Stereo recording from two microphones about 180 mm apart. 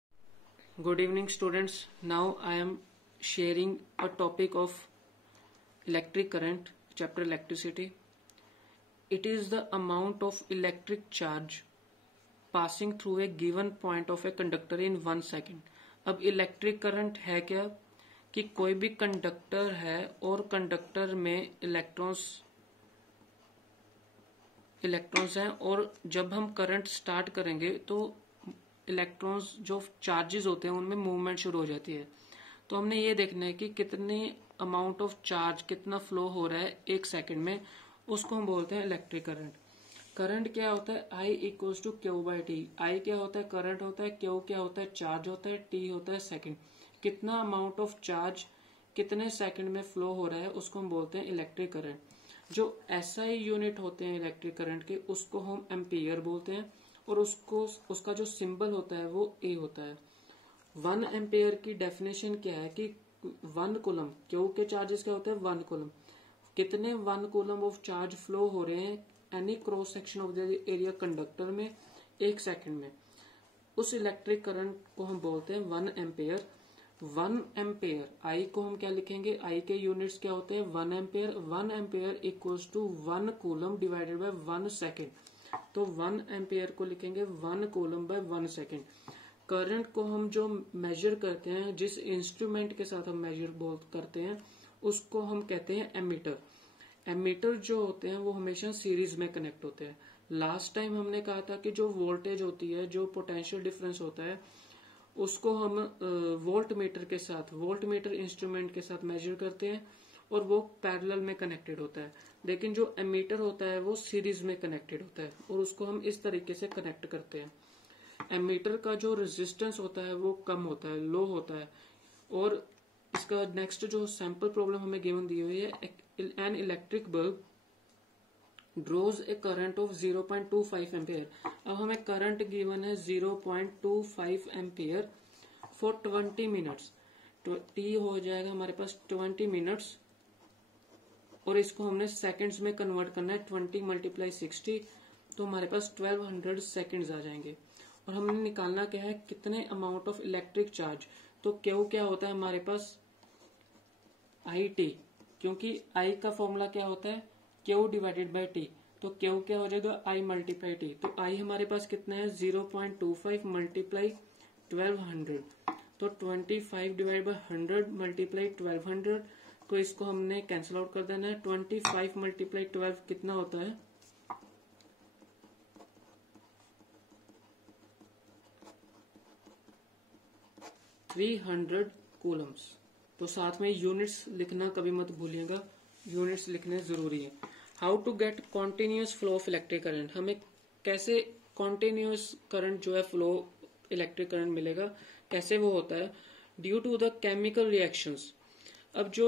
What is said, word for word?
Good evening students. Now I am sharing a topic of electric current, chapter electricity. It is the amount of electric charge passing through a given point of a conductor in one second. अब electric current है क्या कि कोई भी conductor है और conductor में electrons electrons हैं और जब हम करंट स्टार्ट करेंगे तो इलेक्ट्रॉन्स जो चार्जेस होते हैं उनमें मूवमेंट शुरू हो जाती है। तो हमने ये देखना है कि कितने अमाउंट ऑफ चार्ज कितना फ्लो हो रहा है एक सेकंड में, उसको हम बोलते हैं इलेक्ट्रिक करंट। करंट क्या होता है? I equals to Q by T. आई क्या होता है? करंट होता है। क्यू क्या होता है? चार्ज होता है। टी होता है सेकंड। कितना अमाउंट ऑफ चार्ज कितने सेकंड में फ्लो हो रहा है उसको हम बोलते हैं इलेक्ट्रिक करंट। जो एसआई यूनिट होते हैं इलेक्ट्रिक करंट के उसको हम एम्पियर बोलते हैं और उसको उसका जो सिंबल होता है वो ए होता है। वन एम्पियर की डेफिनेशन क्या है कि वन कूलम, क्यू के चार्जेस क्या होते हैं? One coulomb. कितने one coulomb of charge flow हो रहे हैं any cross section of the area conductor में एक सेकंड में, उस इलेक्ट्रिक करंट को हम बोलते हैं one ampere. One ampere I को हम क्या लिखेंगे? आई के यूनिट्स क्या होते हैं? One ampere. One ampere equals to one coulomb divided by one second. तो वन एम्पियर को लिखेंगे one coulomb by one second. Current को हम जो मेजर करते हैं, जिस इंस्ट्रूमेंट के साथ हम मेजर करते हैं उसको हम कहते हैं एमीटर। एमीटर जो होते हैं वो हमेशा सीरीज में कनेक्ट होते हैं। लास्ट टाइम हमने कहा था कि जो वोल्टेज होती है, जो पोटेंशियल डिफरेंस होता है, उसको हम वोल्ट मीटर के साथ, वोल्ट मीटर इंस्ट्रूमेंट के साथ मेजर करते हैं और वो पैरेलल में कनेक्टेड होता है। लेकिन जो एमीटर होता है वो सीरीज में कनेक्टेड होता है और उसको हम इस तरीके से कनेक्ट करते हैं। एमीटर का जो रेजिस्टेंस होता है वो कम होता है, लो होता है। और इसका नेक्स्ट जो सैंपल प्रॉब्लम हमें गिवन दी हुई है, an electric bulb ड्रोज A current of zero point two five ampere. अब हमें करंट गिवन है zero point two five ampere for twenty minutes. तो टी हो जाएगा हमारे पास ट्वेंटी मिनट्स और इसको हमने सेकंड्स में कन्वर्ट करना है। ट्वेंटी मल्टीप्लाई सिक्सटी तो हमारे पास ट्वेल्व हंड्रेड सेकेंड्स आ जाएंगे। और हमने निकालना क्या है? कितने अमाउंट ऑफ इलेक्ट्रिक चार्ज। तो क्यू क्या होता है हमारे पास? आई टी, क्योंकि आई का फॉर्मूला क्या होता है? Q divided by T. तो क्यू क्या हो जाएगा? आई मल्टीप्लाई टी। तो आई हमारे पास कितना है? Zero point two five multiply twelve hundred. तो twenty five divide by hundred multiply twelve hundred. तो इसको हमने कैंसिल आउट कर देना है। ट्वेंटी फाइव मल्टीप्लाई ट्वेल्व कितना होता है? Three hundred Coulomb's. तो साथ में यूनिट्स लिखना कभी मत भूलिएगा, यूनिट्स लिखने जरूरी है। How to get continuous flow of electric current. हमें कैसे कॉन्टिन्यूस करंट जो है फ्लो इलेक्ट्रिक करंट मिलेगा, कैसे वो होता है? Due to the chemical reactions. अब जो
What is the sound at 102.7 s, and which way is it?
Speech, 25° right (ahead or behind).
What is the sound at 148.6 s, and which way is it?
Speech, 30° right (ahead or behind).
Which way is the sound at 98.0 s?
30° right (ahead or behind).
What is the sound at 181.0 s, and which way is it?
Speech, 40° right (ahead or behind).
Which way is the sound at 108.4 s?
30° right (ahead or behind).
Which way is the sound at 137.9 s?
35° right (ahead or behind).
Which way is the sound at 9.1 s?
30° right (ahead or behind).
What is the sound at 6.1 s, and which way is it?
Speech, 30° right (ahead or behind).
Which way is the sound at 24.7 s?
30° right (ahead or behind).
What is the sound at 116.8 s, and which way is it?
Speech, 25° right (ahead or behind).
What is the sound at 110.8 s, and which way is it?
Speech, 25° right (ahead or behind).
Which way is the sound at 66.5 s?
30° right (ahead or behind).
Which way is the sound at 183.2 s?
40° right (ahead or behind).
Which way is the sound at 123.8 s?
30° right (ahead or behind).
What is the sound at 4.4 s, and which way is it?
Speech, 30° right (ahead or behind).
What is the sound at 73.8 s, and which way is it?
Speech, 30° right (ahead or behind).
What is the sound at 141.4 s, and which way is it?
Speech, 35° right (ahead or behind).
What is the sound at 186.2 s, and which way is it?
Speech, 25° right (ahead or behind).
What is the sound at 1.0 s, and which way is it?
Speech, 25° right (ahead or behind).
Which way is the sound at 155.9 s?
35° right (ahead or behind).